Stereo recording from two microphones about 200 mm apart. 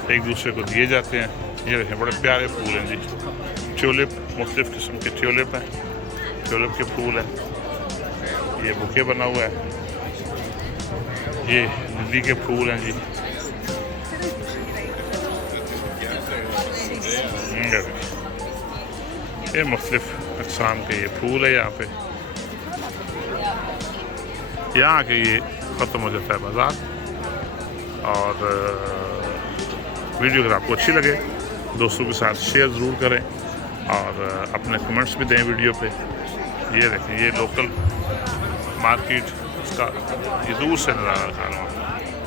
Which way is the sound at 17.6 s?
15° right (ahead or behind).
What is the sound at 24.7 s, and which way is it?
Speech, 15° right (ahead or behind).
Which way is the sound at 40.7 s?
Centre (ahead or behind).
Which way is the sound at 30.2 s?
10° right (ahead or behind).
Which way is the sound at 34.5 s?
15° right (ahead or behind).